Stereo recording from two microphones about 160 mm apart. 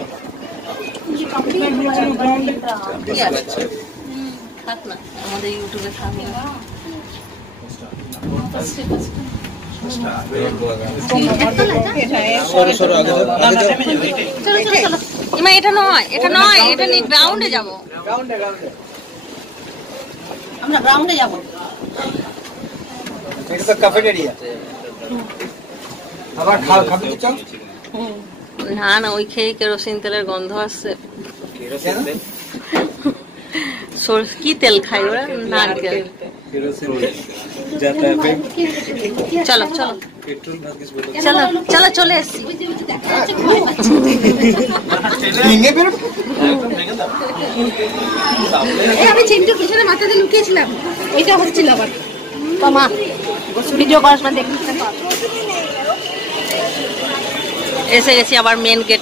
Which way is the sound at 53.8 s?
Centre (ahead or behind).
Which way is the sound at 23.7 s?
50° right (ahead or behind).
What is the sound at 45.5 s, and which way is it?
Speech, 45° right (ahead or behind).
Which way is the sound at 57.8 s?
5° right (ahead or behind).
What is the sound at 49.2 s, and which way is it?
A woman's voice, 70° left (ahead or behind).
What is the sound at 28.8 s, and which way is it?
A woman's voice, 5° right (ahead or behind).